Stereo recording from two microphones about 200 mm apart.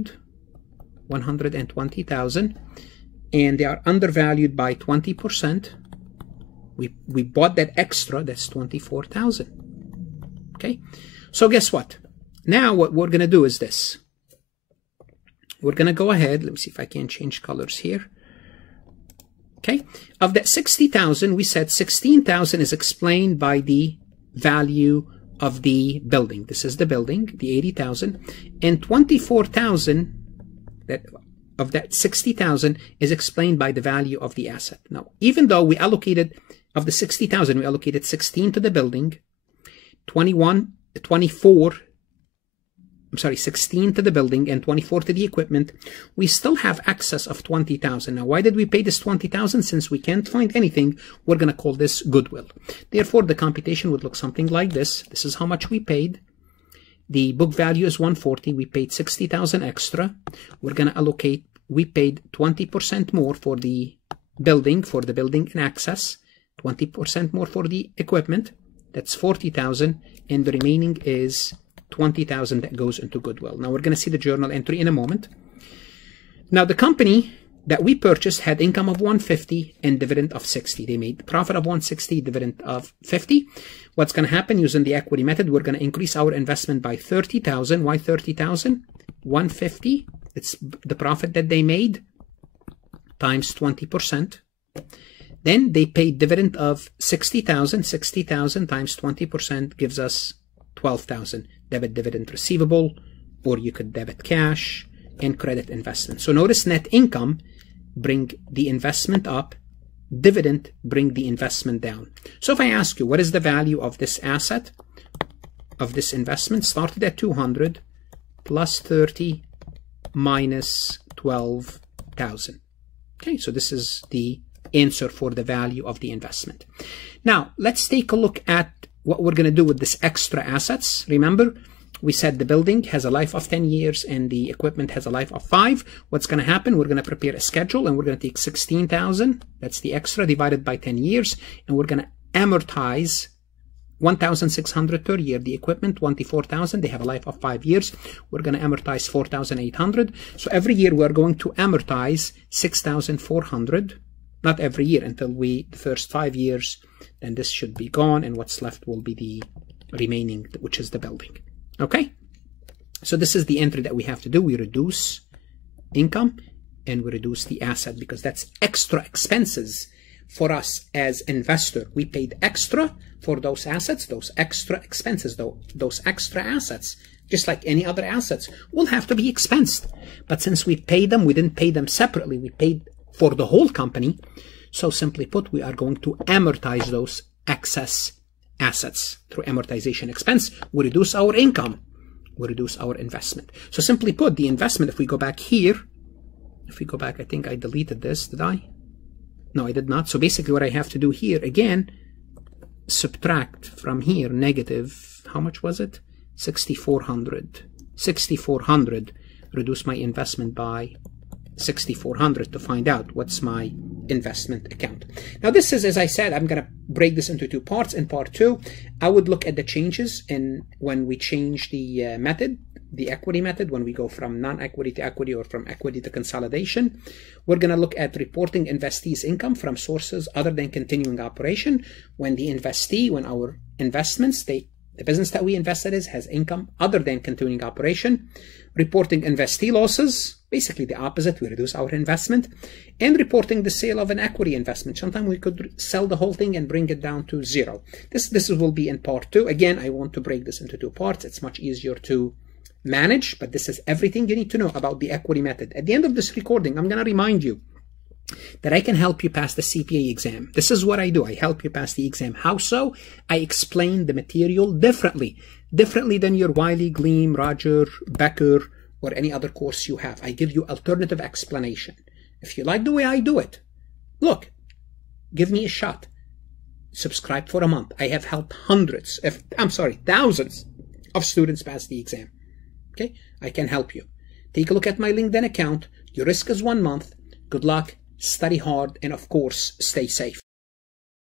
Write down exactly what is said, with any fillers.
one hundred twenty thousand, and they are undervalued by twenty percent. We, we bought that extra, that's twenty-four thousand. Okay, so guess what? Now what we're going to do is this. We're going to go ahead. Let me see if I can change colors here. Okay, of that sixty thousand, we said sixteen thousand is explained by the value of the building. This is the building, the eighty thousand, and twenty-four thousand that of that sixty thousand is explained by the value of the asset. Now, even though we allocated of the sixty thousand, we allocated sixteen to the building, twenty-one, twenty-four, I'm sorry, sixteen to the building and twenty-four to the equipment, we still have excess of twenty thousand. Now, why did we pay this twenty thousand? Since we can't find anything, we're going to call this goodwill. Therefore, the computation would look something like this. This is how much we paid. The book value is one forty. We paid sixty thousand extra. We're going to allocate, we paid twenty percent more for the building, for the building and access, twenty percent more for the equipment. That's forty thousand, and the remaining is twenty thousand that goes into goodwill. Now we're going to see the journal entry in a moment. Now the company that we purchased had income of one fifty and dividend of sixty. They made profit of one sixty, dividend of fifty. What's going to happen using the equity method, we're going to increase our investment by thirty thousand. Why thirty thousand? one fifty, it's the profit that they made, times twenty percent. Then they paid dividend of sixty thousand. sixty thousand times twenty percent gives us twelve thousand. Debit dividend receivable, or you could debit cash and credit investment. So notice net income bring the investment up, dividend bring the investment down. So if I ask you, what is the value of this asset, of this investment? Started at two hundred plus thirty minus twelve thousand. Okay, so this is the answer for the value of the investment. Now let's take a look at what we're going to do with this extra assets. Remember, we said the building has a life of ten years and the equipment has a life of five. What's going to happen? We're going to prepare a schedule, and we're going to take sixteen thousand, that's the extra, divided by ten years, and we're going to amortize one thousand six hundred per year. The equipment, twenty-four thousand, they have a life of five years. We're going to amortize four thousand eight hundred. So every year we're going to amortize six thousand four hundred. Not every year, until we, the first five years, then this should be gone, and what's left will be the remaining, which is the building. Okay? So this is the entry that we have to do. We reduce income, and we reduce the asset, because that's extra expenses for us as investor. We paid extra for those assets, those extra expenses, though, those extra assets, just like any other assets, will have to be expensed. But since we paid them, we didn't pay them separately. We paid for the whole company. So simply put, we are going to amortize those excess assets through amortization expense. We reduce our income. We reduce our investment. So simply put, the investment, if we go back here, if we go back, I think I deleted this, did I? No, I did not. So basically what I have to do here, again, subtract from here negative, how much was it? sixty-four hundred. sixty-four hundred, reduce my investment by sixty-four hundred to find out what's my investment account. Now this is, as I said, I'm going to break this into two parts. In part two, I would look at the changes in when we change the uh, method, the equity method, when we go from non-equity to equity or from equity to consolidation. We're going to look at reporting investees' income from sources other than continuing operation. When the investee, when our investments, they, the business that we invested in has income other than continuing operation. Reporting investee losses, basically the opposite, we reduce our investment. And reporting the sale of an equity investment. Sometimes we could sell the whole thing and bring it down to zero. This, this will be in part two. Again, I want to break this into two parts. It's much easier to manage, but this is everything you need to know about the equity method. At the end of this recording, I'm going to remind you that I can help you pass the C P A exam. This is what I do. I help you pass the exam. How so? I explain the material differently. Differently than your Wiley, Gleam, Roger, Becker, or any other course you have. I give you alternative explanation. If you like the way I do it, look, give me a shot. Subscribe for a month. I have helped hundreds, if I'm sorry, thousands of students pass the exam. Okay, I can help you. Take a look at my LinkedIn account. Your risk is one month. Good luck, study hard, and of course, stay safe.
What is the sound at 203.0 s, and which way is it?
Speech, 5° left (ahead or behind).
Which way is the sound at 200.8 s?
50° left (ahead or behind).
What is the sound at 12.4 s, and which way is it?
Speech, 50° left (ahead or behind).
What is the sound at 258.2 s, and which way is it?
Speech, 45° left (ahead or behind).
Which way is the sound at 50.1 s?
45° left (ahead or behind).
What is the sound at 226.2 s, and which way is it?
Speech, 45° left (ahead or behind).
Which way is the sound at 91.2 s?
10° left (ahead or behind).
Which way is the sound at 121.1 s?
45° left (ahead or behind).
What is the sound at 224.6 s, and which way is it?
Speech, 45° left (ahead or behind).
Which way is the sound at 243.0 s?
45° left (ahead or behind).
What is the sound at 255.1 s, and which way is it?
Speech, 5° left (ahead or behind).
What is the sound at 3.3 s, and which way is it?
Speech, 45° left (ahead or behind).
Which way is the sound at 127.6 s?
10° left (ahead or behind).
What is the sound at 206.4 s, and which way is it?
Speech, 5° left (ahead or behind).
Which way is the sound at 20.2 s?
10° left (ahead or behind).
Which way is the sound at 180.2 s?
10° left (ahead or behind).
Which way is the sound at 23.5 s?
10° left (ahead or behind).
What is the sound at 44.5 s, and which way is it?
Speech, 50° left (ahead or behind).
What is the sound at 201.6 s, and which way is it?
Speech, 50° left (ahead or behind).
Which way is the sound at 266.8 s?
50° left (ahead or behind).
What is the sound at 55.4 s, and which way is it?
Speech, 5° left (ahead or behind).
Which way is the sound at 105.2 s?
5° left (ahead or behind).